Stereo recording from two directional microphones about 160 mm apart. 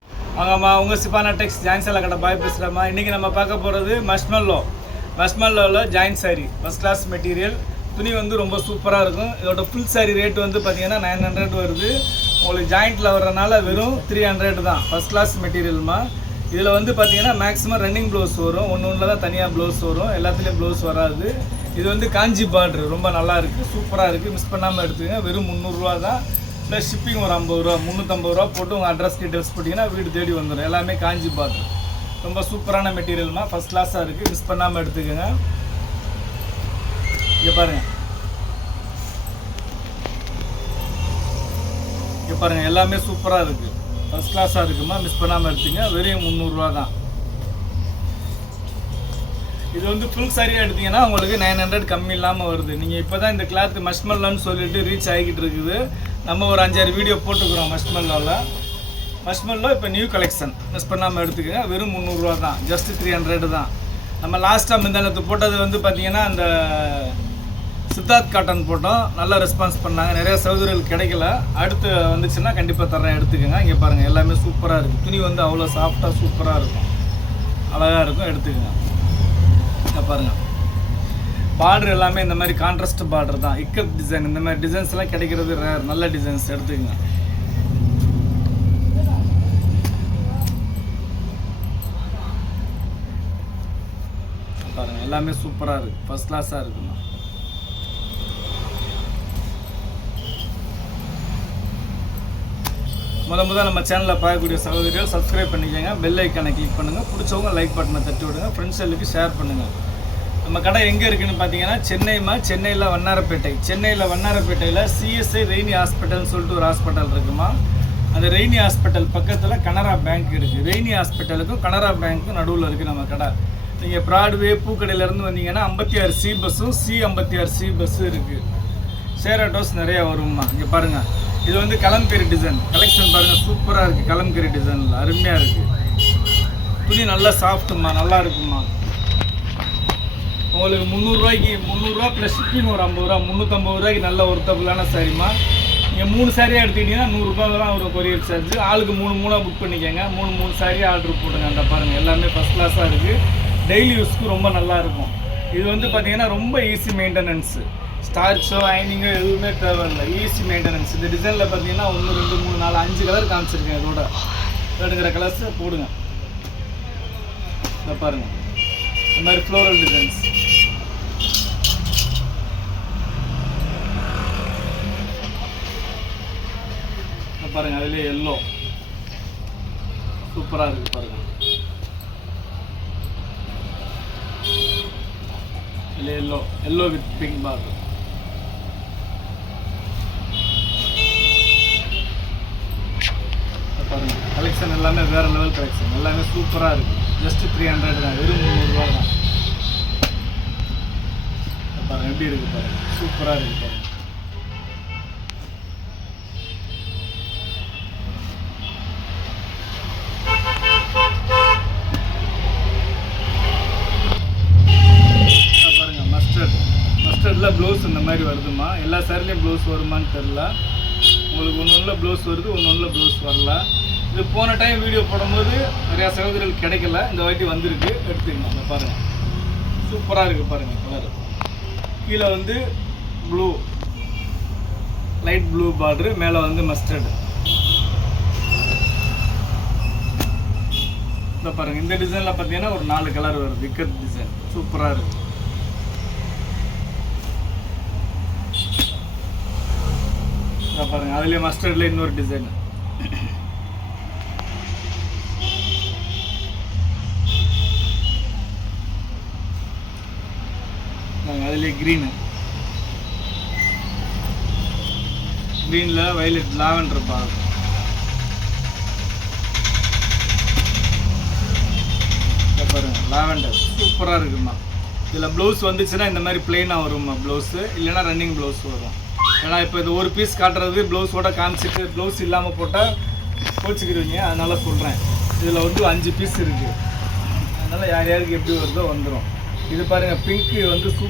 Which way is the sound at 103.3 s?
5° right (ahead or behind).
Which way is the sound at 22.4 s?
5° right (ahead or behind).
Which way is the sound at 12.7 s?
5° right (ahead or behind).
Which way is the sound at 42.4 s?
5° right (ahead or behind).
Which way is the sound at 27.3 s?
5° right (ahead or behind).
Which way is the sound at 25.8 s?
Centre (ahead or behind).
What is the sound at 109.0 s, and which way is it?
Speech, 5° right (ahead or behind).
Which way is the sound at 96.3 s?
10° right (ahead or behind).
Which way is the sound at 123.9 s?
10° right (ahead or behind).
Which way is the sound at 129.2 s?
5° right (ahead or behind).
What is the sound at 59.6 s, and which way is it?
Speech, centre (ahead or behind).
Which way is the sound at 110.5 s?
Centre (ahead or behind).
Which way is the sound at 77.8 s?
5° left (ahead or behind).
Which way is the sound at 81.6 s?
Centre (ahead or behind).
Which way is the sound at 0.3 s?
Centre (ahead or behind).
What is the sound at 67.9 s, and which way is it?
A man's voice, centre (ahead or behind).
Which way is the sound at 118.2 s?
Centre (ahead or behind).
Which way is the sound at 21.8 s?
5° right (ahead or behind).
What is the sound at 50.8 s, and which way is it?
Speech, 5° right (ahead or behind).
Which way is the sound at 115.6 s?
10° right (ahead or behind).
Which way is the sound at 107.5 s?
10° right (ahead or behind).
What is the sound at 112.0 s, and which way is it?
Speech, 5° right (ahead or behind).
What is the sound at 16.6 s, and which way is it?
Speech, 10° right (ahead or behind).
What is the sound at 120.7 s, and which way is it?
Speech, 5° right (ahead or behind).